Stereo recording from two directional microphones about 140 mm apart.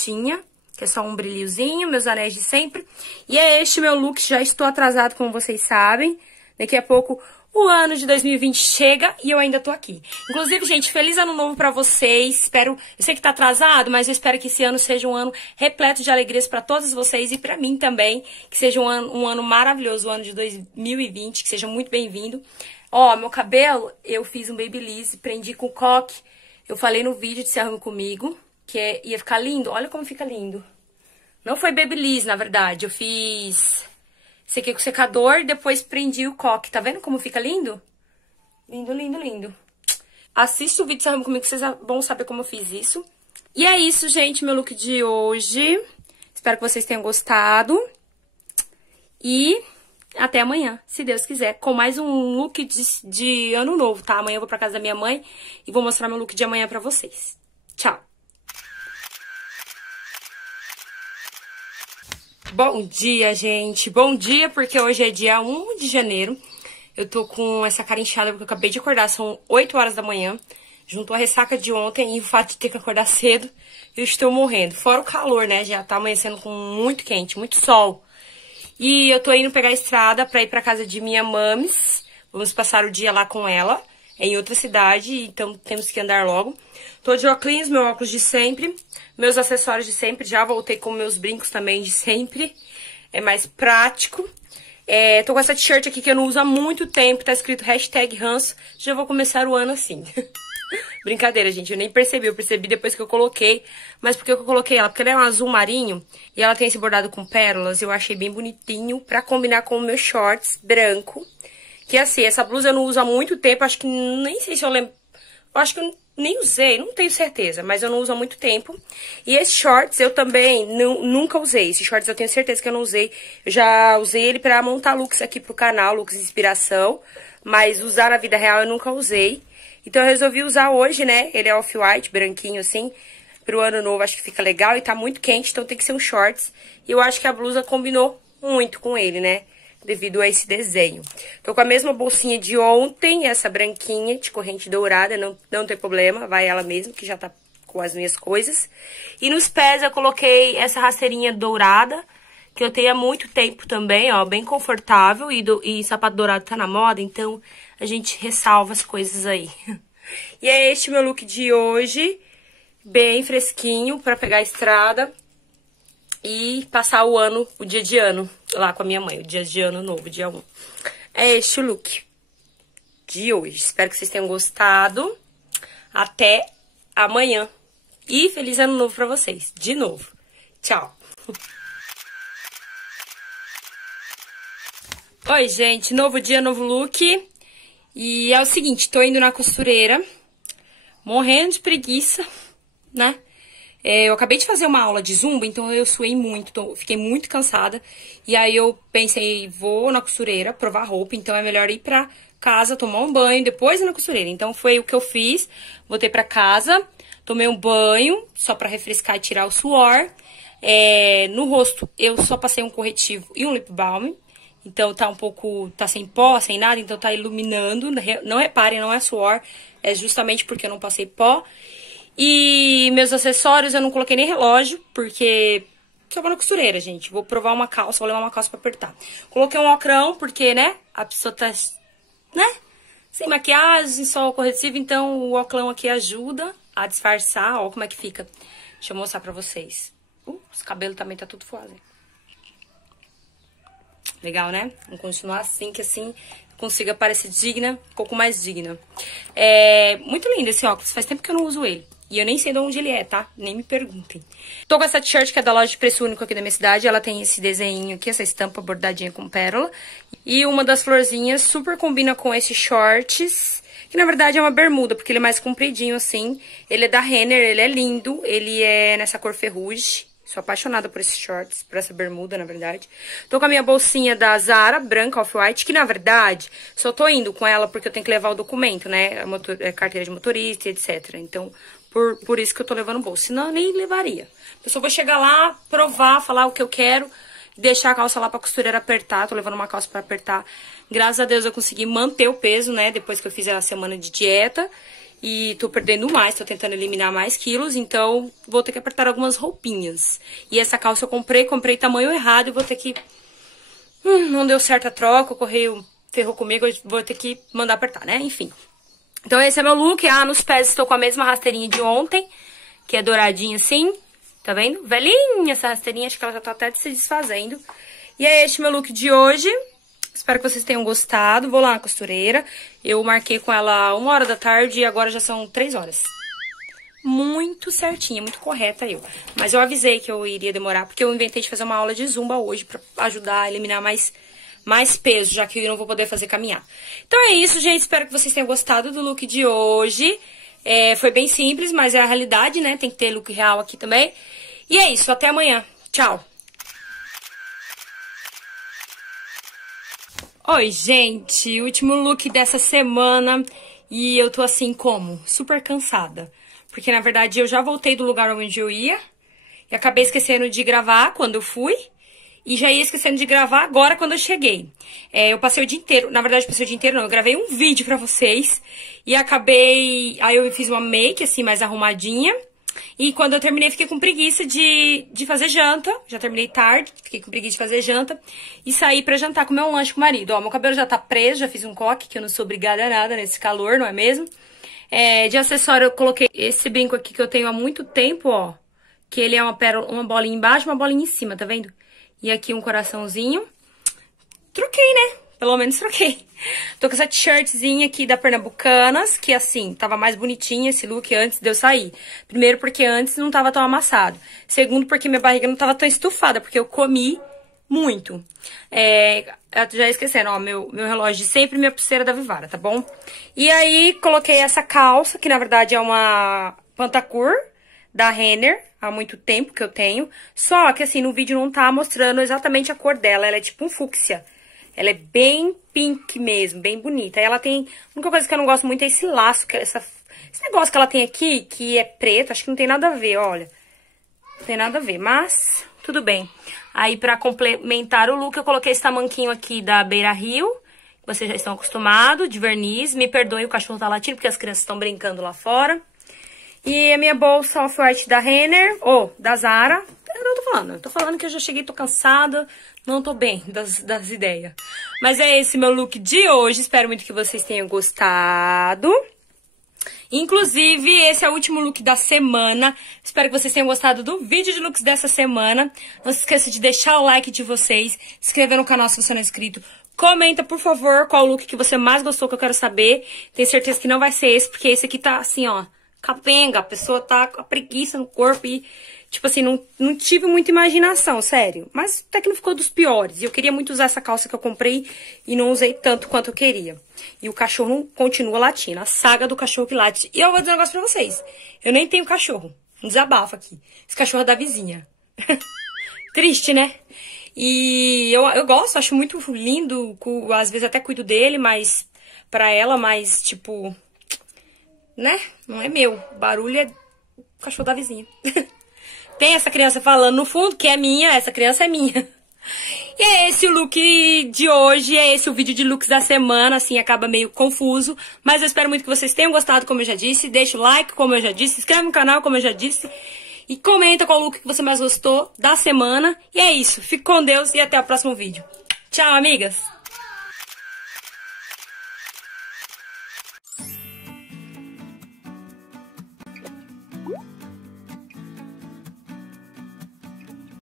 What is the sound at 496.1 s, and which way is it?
A woman's voice, 55° right (ahead or behind).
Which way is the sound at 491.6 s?
55° right (ahead or behind).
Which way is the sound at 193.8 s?
90° right.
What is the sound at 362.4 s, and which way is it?
A woman's voice, 65° right (ahead or behind).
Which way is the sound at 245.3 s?
55° right (ahead or behind).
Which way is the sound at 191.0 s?
45° right (ahead or behind).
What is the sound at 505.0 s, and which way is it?
Speech, 65° right (ahead or behind).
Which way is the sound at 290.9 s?
45° right (ahead or behind).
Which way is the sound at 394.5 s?
60° right (ahead or behind).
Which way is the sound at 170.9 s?
25° right (ahead or behind).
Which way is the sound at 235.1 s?
35° right (ahead or behind).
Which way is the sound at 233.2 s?
55° right (ahead or behind).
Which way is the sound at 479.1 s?
40° right (ahead or behind).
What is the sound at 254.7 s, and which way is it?
Speech, 40° right (ahead or behind).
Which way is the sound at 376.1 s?
50° right (ahead or behind).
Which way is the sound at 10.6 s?
35° right (ahead or behind).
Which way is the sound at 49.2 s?
35° right (ahead or behind).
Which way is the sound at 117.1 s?
30° right (ahead or behind).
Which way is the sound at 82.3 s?
50° right (ahead or behind).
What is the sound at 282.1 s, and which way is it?
Speech, 10° right (ahead or behind).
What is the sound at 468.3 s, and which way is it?
A woman's voice, 85° right.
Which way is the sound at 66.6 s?
70° right (ahead or behind).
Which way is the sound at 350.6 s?
55° right (ahead or behind).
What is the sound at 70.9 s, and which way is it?
Speech, 65° right (ahead or behind).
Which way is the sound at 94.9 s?
25° right (ahead or behind).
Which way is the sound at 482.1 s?
35° right (ahead or behind).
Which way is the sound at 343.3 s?
40° right (ahead or behind).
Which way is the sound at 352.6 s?
60° right (ahead or behind).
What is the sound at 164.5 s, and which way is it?
Speech, 35° right (ahead or behind).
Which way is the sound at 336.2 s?
55° right (ahead or behind).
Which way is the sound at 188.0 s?
65° right (ahead or behind).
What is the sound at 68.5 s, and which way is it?
A woman's voice, 45° right (ahead or behind).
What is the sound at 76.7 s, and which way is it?
Speech, 35° right (ahead or behind).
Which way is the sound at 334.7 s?
50° right (ahead or behind).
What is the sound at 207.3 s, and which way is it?
Speech, 50° right (ahead or behind).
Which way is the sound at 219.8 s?
85° right.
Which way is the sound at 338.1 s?
65° right (ahead or behind).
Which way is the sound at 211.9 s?
60° right (ahead or behind).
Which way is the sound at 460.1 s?
50° right (ahead or behind).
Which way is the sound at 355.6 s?
55° right (ahead or behind).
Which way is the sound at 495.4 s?
Centre (ahead or behind).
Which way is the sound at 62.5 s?
55° right (ahead or behind).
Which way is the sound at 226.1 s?
85° right.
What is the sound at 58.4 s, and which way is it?
Single-lens reflex camera, centre (ahead or behind).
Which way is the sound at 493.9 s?
90° right.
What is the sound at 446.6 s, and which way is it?
A woman's voice, 15° right (ahead or behind).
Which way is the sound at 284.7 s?
70° right (ahead or behind).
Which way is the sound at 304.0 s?
40° right (ahead or behind).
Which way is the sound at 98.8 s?
50° right (ahead or behind).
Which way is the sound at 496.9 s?
85° right.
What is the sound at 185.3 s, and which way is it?
Speech, 45° right (ahead or behind).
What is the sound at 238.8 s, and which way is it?
Speech, 50° right (ahead or behind).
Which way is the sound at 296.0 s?
50° right (ahead or behind).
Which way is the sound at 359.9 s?
50° right (ahead or behind).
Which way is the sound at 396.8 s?
35° right (ahead or behind).